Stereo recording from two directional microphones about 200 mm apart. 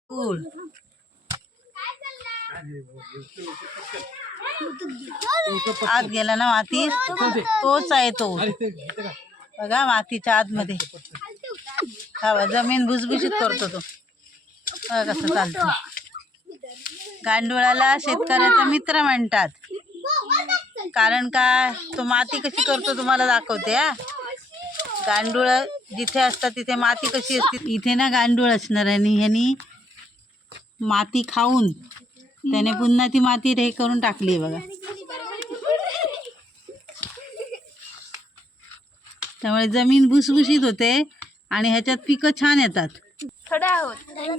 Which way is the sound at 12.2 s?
5° left (ahead or behind).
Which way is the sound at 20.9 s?
5° right (ahead or behind).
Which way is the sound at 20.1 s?
60° right (ahead or behind).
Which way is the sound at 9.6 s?
5° left (ahead or behind).